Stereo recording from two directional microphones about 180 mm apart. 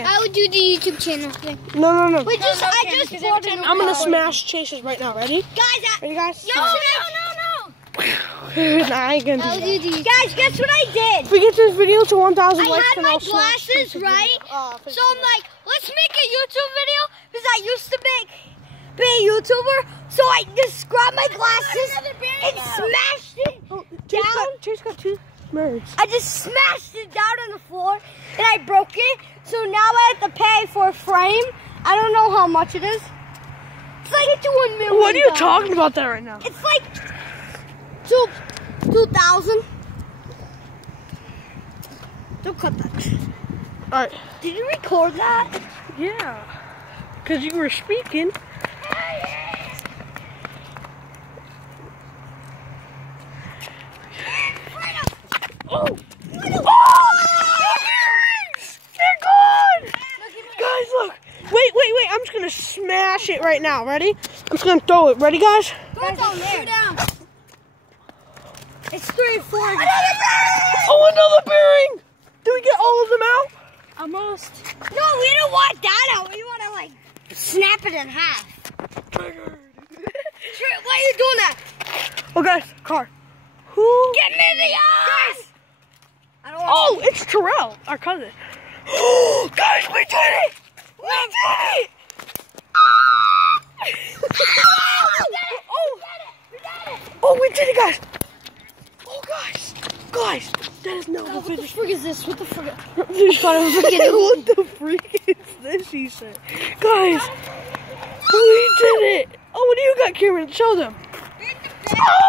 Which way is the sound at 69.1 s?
65° left (ahead or behind).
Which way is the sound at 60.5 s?
15° right (ahead or behind).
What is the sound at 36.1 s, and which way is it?
Speech, 10° right (ahead or behind).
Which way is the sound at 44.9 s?
40° left (ahead or behind).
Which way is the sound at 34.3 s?
10° left (ahead or behind).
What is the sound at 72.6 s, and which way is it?
Speech, 25° right (ahead or behind).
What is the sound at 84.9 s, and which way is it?
A woman's voice, 35° right (ahead or behind).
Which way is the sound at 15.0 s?
55° left (ahead or behind).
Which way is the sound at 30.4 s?
10° right (ahead or behind).